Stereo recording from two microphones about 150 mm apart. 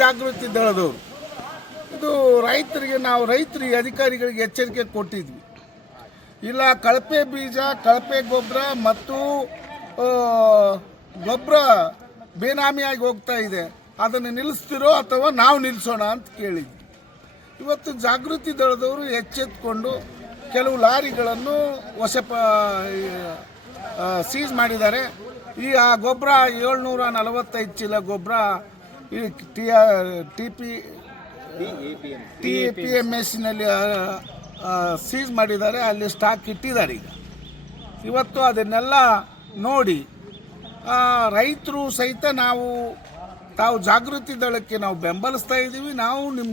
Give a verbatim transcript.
ಜಾಗೃತಿ ದಳದವರು ಇದು ರೈತರಿಗೆ ನಾವು ರೈತರಿಗೆ ಅಧಿಕಾರಿಗಳಿಗೆ ಎಚ್ಚರಿಕೆ ಕೊಟ್ಟಿದ್ವಿ. ಇಲ್ಲ ಕಳಪೆ ಬೀಜ, ಕಳಪೆ ಗೊಬ್ಬರ ಮತ್ತು ಗೊಬ್ಬರ ಬೇನಾಮಿಯಾಗಿ ಹೋಗ್ತಾ ಇದೆ, ಅದನ್ನು ನಿಲ್ಲಿಸ್ತಿರೋ ಅಥವಾ ನಾವು ನಿಲ್ಲಿಸೋಣ ಅಂತ ಕೇಳಿದ್ವಿ. ಇವತ್ತು ಜಾಗೃತಿ ದಳದವರು ಎಚ್ಚೆತ್ತುಕೊಂಡು ಕೆಲವು ಲಾರಿಗಳನ್ನು ವಶಪ ಸೀಸ್ ಮಾಡಿದ್ದಾರೆ. ಈ ಆ ಗೊಬ್ಬರ ಏಳ್ನೂರ ನಲವತ್ತೈದು ಚೀಲ ಗೊಬ್ಬರ ಈ T T P T P M ಎಸ್ನಲ್ಲಿ seize ಮಾಡಿದ್ದಾರೆ, ಅಲ್ಲಿ ಸ್ಟಾಕ್ ಇಟ್ಟಿದ್ದಾರೆ. ಈಗ ಇವತ್ತು ಅದನ್ನೆಲ್ಲ ನೋಡಿ ರೈತರು ಸಹಿತ ನಾವು ತಾವು ಜಾಗೃತಿ ದಳಕ್ಕೆ ನಾವು ಬೆಂಬಲಿಸ್ತಾ ಇದ್ದೀವಿ. ನಾವು ನಿಮ್ಮ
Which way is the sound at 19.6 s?
10° left (ahead or behind).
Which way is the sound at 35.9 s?
40° left (ahead or behind).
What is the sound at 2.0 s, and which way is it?
A man's voice, 10° left (ahead or behind).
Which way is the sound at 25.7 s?
45° left (ahead or behind).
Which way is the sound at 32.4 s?
30° left (ahead or behind).